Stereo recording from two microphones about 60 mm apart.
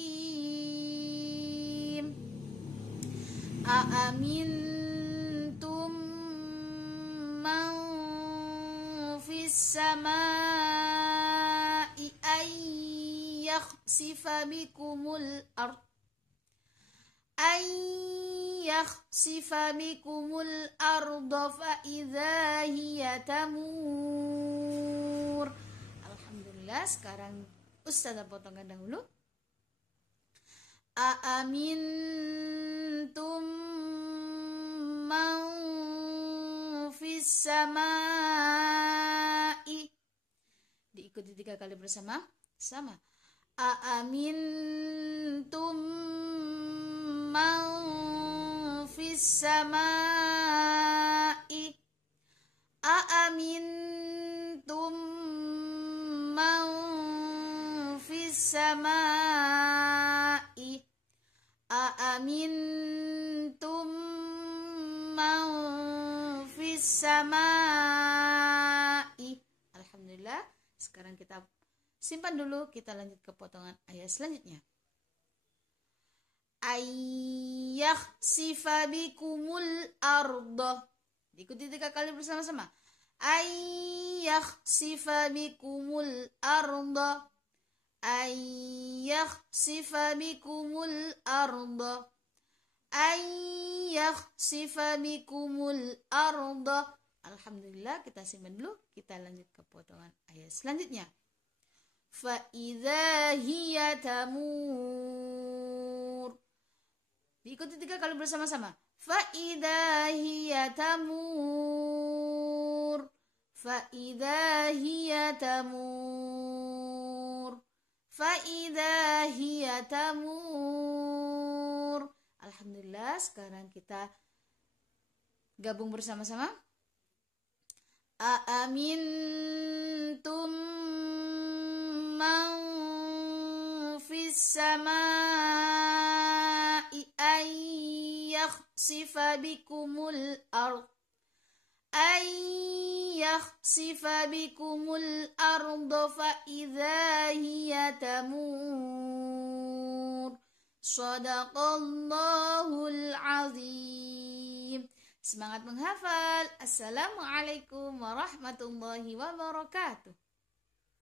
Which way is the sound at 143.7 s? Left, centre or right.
Right.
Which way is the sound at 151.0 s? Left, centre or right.
Centre.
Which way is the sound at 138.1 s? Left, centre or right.
Right.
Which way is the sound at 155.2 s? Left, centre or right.
Centre.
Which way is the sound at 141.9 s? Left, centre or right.
Centre.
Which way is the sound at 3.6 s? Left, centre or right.
Centre.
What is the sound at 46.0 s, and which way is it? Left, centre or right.
Child singing, right.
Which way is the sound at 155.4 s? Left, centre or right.
Centre.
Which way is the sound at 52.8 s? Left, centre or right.
Centre.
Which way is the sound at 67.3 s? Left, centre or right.
Centre.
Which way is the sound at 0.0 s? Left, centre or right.
Right.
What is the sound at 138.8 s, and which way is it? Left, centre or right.
Child singing, right.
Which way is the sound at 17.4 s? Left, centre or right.
Centre.